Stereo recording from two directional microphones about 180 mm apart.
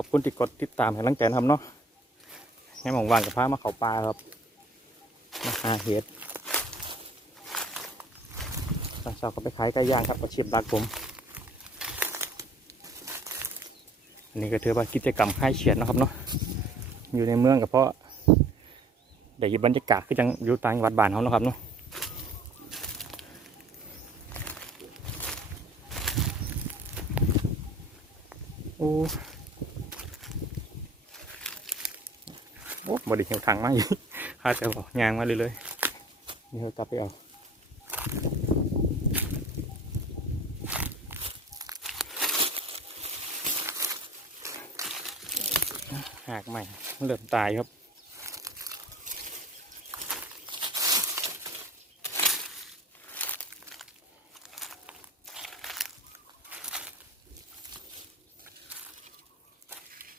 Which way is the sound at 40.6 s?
10° right (ahead or behind).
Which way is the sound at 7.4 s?
Centre (ahead or behind).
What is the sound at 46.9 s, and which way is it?
Speech, 5° right (ahead or behind).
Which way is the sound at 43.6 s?
15° right (ahead or behind).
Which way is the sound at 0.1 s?
10° left (ahead or behind).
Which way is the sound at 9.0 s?
25° left (ahead or behind).